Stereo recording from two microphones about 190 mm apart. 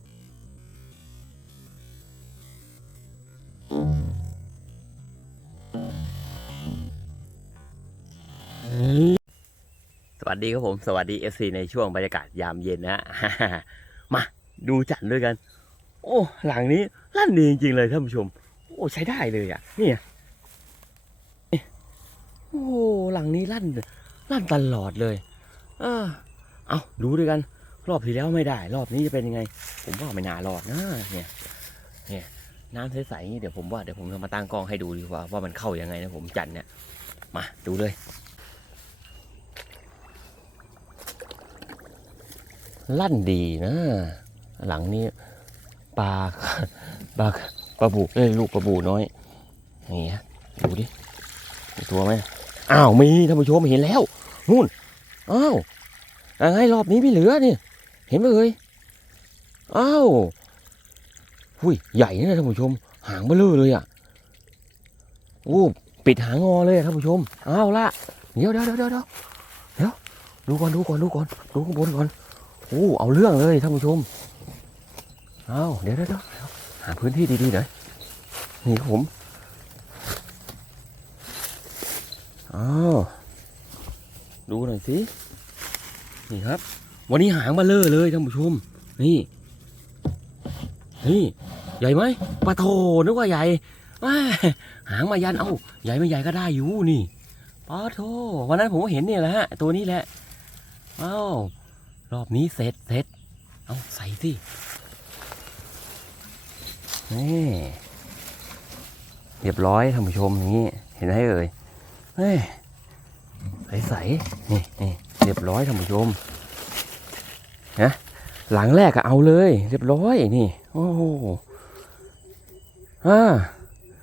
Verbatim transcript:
สวัสดีครับผมสวัสดี เอฟ ซี ในช่วงบรรยากาศยามเย็นนะมาดูจันทร์ด้วยกันโอ้หลังนี้ลั่นดีจริงๆเลยท่านผู้ชมโอ้ใช้ได้เลยอ่ะนี่โอ้หลังนี้ลั่นลั่นตลอดเลยเออเอาดูด้วยกันรอบที่แล้วไม่ได้รอบนี้จะเป็นยังไงผมว่าไม่น่ารอดนะเนี่ยเนี่ยน้ำใสๆนี่เดี๋ยวผมว่าเดี๋ยวผมจะมาตั้งกล้องให้ดูดีกว่าว่ามันเข้ายังไงนะผมจันทร์เนี่ยมาดูเลยลั่นดีนะหลังนี้ปลาปลาปลาบูเอ้ยลูกปลาบูน้อยนี่ฮะดูดิมีตัวไหมอ้าวมีท่านผู้ชมเห็นแล้วนู่นอ้าวยังไงรอบนี้ไม่เหลือนี่เห็นไหมเอ่ยอ้าวหุ้ยใหญ่นะท่านผู้ชมหางเบลอเลยอ่ะโอ้ปิดหางงอเลยท่านผู้ชมอ้าวละเดี๋ยวเดี๋ยวเดี๋ยวเดี๋ยวเดี๋ยวดูก่อนดูก่อนดูก่อนดูข้างบนก่อนโอ้เอาเรื่องเลยท่านผู้ชมเอาเดี๋ยวเดี๋ยวหาพื้นที่ดีๆหน่อยนี่ผมอ้าวดูหน่อยสินี่ครับวันนี้หางมาเลอะเลยท่านผู้ชมนี่นี่ใหญ่ไหมปลาโถนึกว่าใหญ่หางมายันเอ้าใหญ่ไม่ใหญ่ก็ได้อยู่นี่ปลาโถวันนั้นผมก็เห็นเนี่ยแหละฮะตัวนี้แหละอ้าวรอบนี้เสร็จเสร็จเอาใส่สินี่เรียบร้อยท่านผู้ชมอย่างนี้เห็นไหมเอ่ยเฮ้ยใสๆนี่นี่เรียบร้อยท่านผู้ชมนะหลังแรกก็เอาเลยเรียบร้อยนี่โอ้โหอ่า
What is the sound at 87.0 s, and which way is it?
Speech, centre (ahead or behind).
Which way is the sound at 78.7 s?
5° right (ahead or behind).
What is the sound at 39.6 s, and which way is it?
Rowboat, 5° left (ahead or behind).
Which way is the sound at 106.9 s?
Centre (ahead or behind).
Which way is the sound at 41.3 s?
15° right (ahead or behind).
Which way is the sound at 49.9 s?
10° left (ahead or behind).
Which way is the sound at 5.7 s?
25° left (ahead or behind).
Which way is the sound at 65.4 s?
Centre (ahead or behind).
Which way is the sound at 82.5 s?
Centre (ahead or behind).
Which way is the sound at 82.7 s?
Centre (ahead or behind).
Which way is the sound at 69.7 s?
Centre (ahead or behind).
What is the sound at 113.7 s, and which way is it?
Speech, 10° left (ahead or behind).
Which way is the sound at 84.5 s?
10° left (ahead or behind).